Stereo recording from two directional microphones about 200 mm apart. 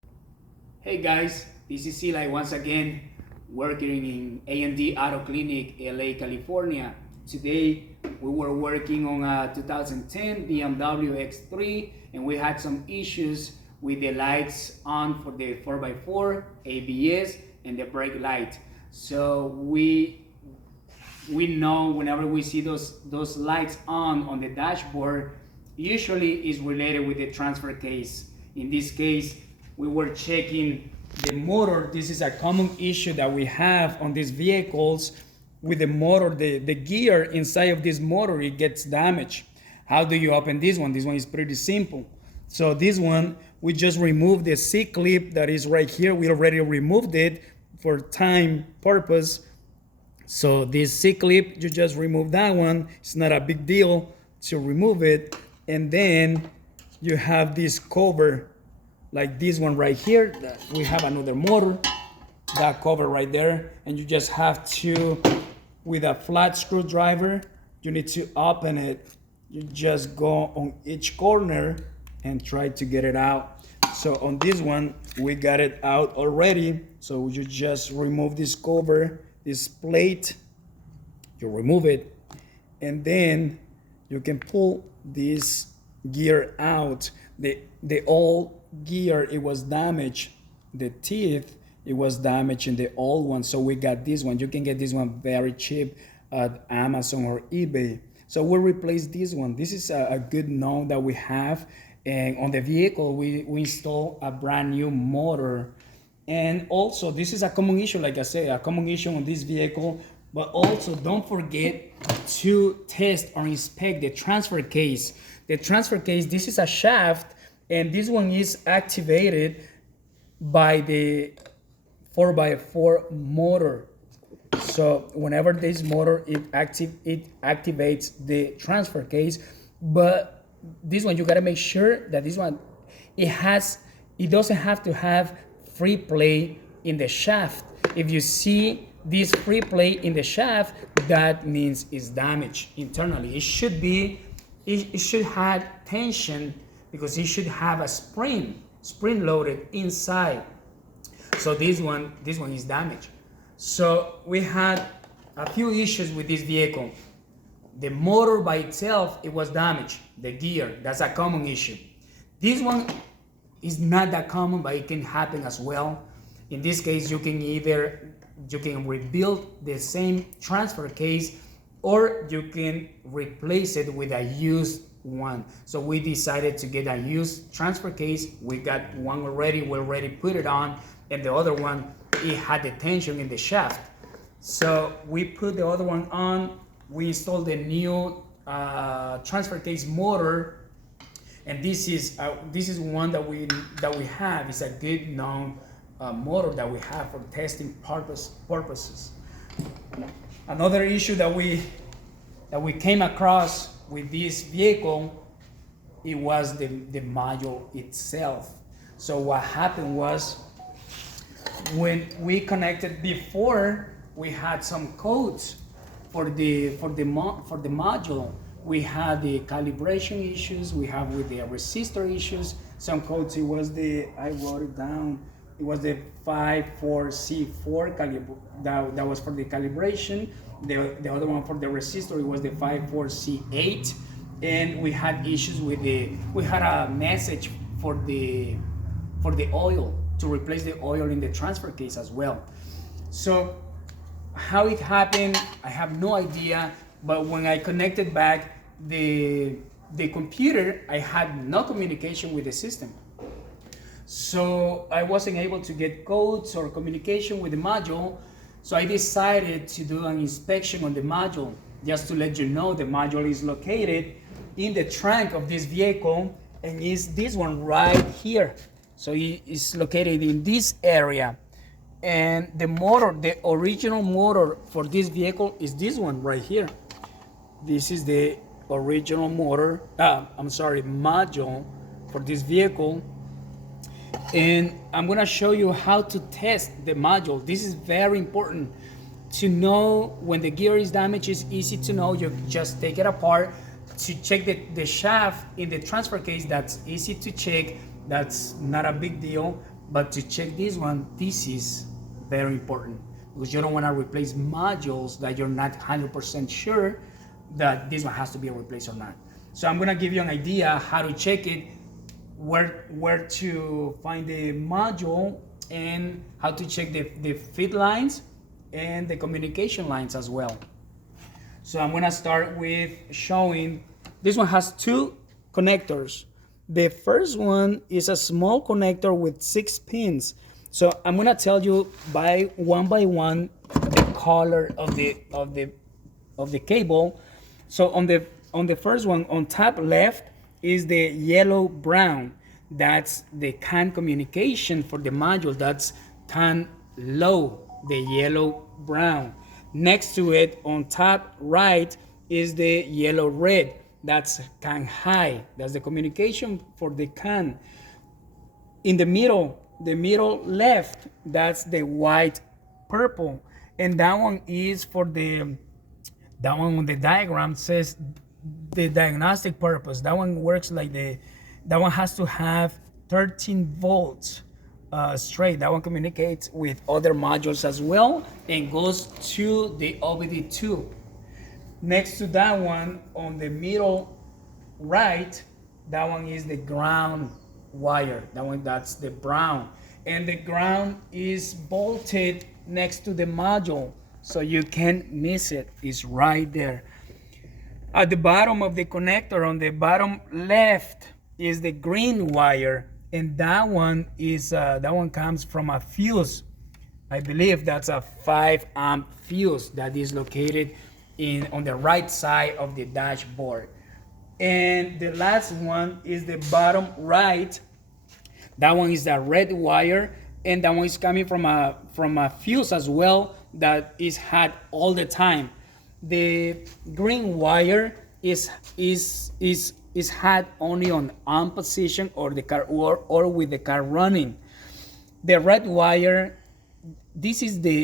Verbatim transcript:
Hey guys, this is Eli once again, working in A and D Auto Clinic, L A, California. Today we were working on a two thousand ten B M W X three and we had some issues with the lights on for the four by four, A B S, and the brake light. So we we know whenever we see those, those lights on on the dashboard, usually is related with the transfer case. In this case, we were checking the motor. This is a common issue that we have on these vehicles with the motor, the, the gear inside of this motor, it gets damaged. How do you open this one? This one is pretty simple. So this one, we just remove the C-clip that is right here. We already removed it for time purpose. So this C-clip, you just remove that one. It's not a big deal to remove it. And then you have this cover, like this one right here. We have another motor, that cover right there, and you just have to, with a flat screwdriver, you need to open it. You just go on each corner and try to get it out. So on this one, we got it out already. So you just remove this cover, this plate, you remove it, and then you can pull this gear out. The, the old gear, it was damaged. The teeth, it was damaged in the old one. So we got this one. You can get this one very cheap at Amazon or eBay. So we'll replace this one. This is a, a good known that we have. And on the vehicle, we, we install a brand new motor. And also, this is a common issue, like I said, a common issue on this vehicle. But also, don't forget to test or inspect the transfer case. The transfer case, this is a shaft, and this one is activated by the four by four motor. So whenever this motor, it, active, it activates the transfer case. But this one, you gotta make sure that this one, it has, it doesn't have to have free play in the shaft. If you see this free play in the shaft, that means it's damaged internally. It should be, it, it should have tension, because it should have a spring, spring loaded inside. So this one, this one is damaged. So we had a few issues with this vehicle. The motor by itself, it was damaged. The gear, that's a common issue. This one is not that common, but it can happen as well. In this case, you can either, you can rebuild the same transfer case, or you can replace it with a used one. So we decided to get a used transfer case. We got one already, we already put it on, and the other one, it had the tension in the shaft. So we put the other one on, we installed the new uh, transfer case motor, and this is uh, this is one that we that we have. It's a good known uh, motor that we have for testing purpose purposes. Another issue that we that we came across with this vehicle, it was the, the module itself. So what happened was, when we connected before, we had some codes for the for the mo for the module. We had the calibration issues, we have with the resistor issues. Some codes, it was the, I wrote it down, it was the five four C four calib that, that was for the calibration. The, the other one for the resistor, it was the five four C eight. and we had issues with the, we had a message for the, for the oil, to replace the oil in the transfer case as well. So how it happened, I have no idea, but when I connected back the, the computer, I had no communication with the system. So I wasn't able to get codes or communication with the module. So I decided to do an inspection on the module, just to let you know the module is located in the trunk of this vehicle, and is this one right here. So it is located in this area. And the motor, the original motor for this vehicle is this one right here. This is the original motor, uh, I'm sorry, module for this vehicle. And I'm gonna show you how to test the module. This is very important to know when the gear is damaged. It's easy to know. You just take it apart. To check the, the shaft in the transfer case, that's easy to check. That's not a big deal. But to check this one, this is very important, because you don't wanna replace modules that you're not one hundred percent sure that this one has to be replaced or not. So I'm gonna give you an idea how to check it, where where to find the module, and how to check the, the feed lines and the communication lines as well. So I'm gonna start with showing, this one has two connectors. The first one is a small connector with six pins. So I'm gonna tell you by one by one the color of the of the of the cable. So on the on the first one, on top left, is the yellow brown. That's the C A N communication for the module. That's C A N low, the yellow brown. Next to it, on top right, is the yellow red. That's C A N high. That's the communication for the C A N. In the middle, the middle left, that's the white purple. And that one is for the, that one on the diagram says the diagnostic purpose. That one works like the, that one has to have thirteen volts uh, straight. That one communicates with other modules as well and goes to the O B D two. Next to that one, on the middle right, that one is the ground wire. That one, that's the brown. And the ground is bolted next to the module, so you can't miss it. It's right there. At the bottom of the connector, on the bottom left, is the green wire, and that one is uh, that one comes from a fuse. I believe that's a five amp fuse that is located in on the right side of the dashboard. And the last one is the bottom right. That one is the red wire, and that one is coming from a from a fuse as well that is had all the time. The green wire is is is is had only on on position or the car or, or with the car running. The red wire, this is the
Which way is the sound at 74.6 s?
45° left (ahead or behind).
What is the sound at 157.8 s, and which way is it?
A man's voice, 15° left (ahead or behind).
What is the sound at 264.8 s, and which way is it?
Speech, 15° left (ahead or behind).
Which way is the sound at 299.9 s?
15° left (ahead or behind).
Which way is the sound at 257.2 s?
15° left (ahead or behind).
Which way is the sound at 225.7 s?
15° left (ahead or behind).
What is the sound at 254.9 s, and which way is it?
Speech, 15° left (ahead or behind).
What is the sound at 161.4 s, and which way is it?
A man's voice, 20° left (ahead or behind).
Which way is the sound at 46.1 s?
55° left (ahead or behind).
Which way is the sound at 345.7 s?
35° left (ahead or behind).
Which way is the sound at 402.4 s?
Centre (ahead or behind).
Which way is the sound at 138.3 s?
55° left (ahead or behind).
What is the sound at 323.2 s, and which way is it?
Speech, 20° left (ahead or behind).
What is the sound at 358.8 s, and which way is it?
Speech, 30° left (ahead or behind).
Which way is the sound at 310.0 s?
20° left (ahead or behind).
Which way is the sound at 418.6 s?
40° left (ahead or behind).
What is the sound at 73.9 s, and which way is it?
Dishes, 45° left (ahead or behind).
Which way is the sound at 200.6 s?
15° left (ahead or behind).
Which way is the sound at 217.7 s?
20° left (ahead or behind).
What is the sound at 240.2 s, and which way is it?
Speech, 15° left (ahead or behind).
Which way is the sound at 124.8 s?
45° left (ahead or behind).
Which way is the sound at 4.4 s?
20° left (ahead or behind).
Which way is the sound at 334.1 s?
30° left (ahead or behind).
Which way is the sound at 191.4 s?
15° left (ahead or behind).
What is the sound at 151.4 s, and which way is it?
A man's voice, 15° left (ahead or behind).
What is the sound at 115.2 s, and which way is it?
Speech, 50° left (ahead or behind).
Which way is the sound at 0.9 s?
20° left (ahead or behind).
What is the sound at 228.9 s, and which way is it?
Speech, 15° left (ahead or behind).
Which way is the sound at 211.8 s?
15° left (ahead or behind).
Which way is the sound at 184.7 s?
15° left (ahead or behind).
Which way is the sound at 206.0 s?
20° left (ahead or behind).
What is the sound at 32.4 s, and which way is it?
Speech, 35° left (ahead or behind).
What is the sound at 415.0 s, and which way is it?
Speech, 10° left (ahead or behind).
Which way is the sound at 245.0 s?
5° right (ahead or behind).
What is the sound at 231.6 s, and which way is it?
Speech, 20° left (ahead or behind).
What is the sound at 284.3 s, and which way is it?
Speech, 30° left (ahead or behind).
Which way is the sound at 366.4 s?
10° left (ahead or behind).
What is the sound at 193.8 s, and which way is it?
A man's voice, 20° left (ahead or behind).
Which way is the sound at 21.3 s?
20° left (ahead or behind).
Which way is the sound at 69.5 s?
35° left (ahead or behind).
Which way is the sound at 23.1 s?
20° left (ahead or behind).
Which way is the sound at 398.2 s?
Centre (ahead or behind).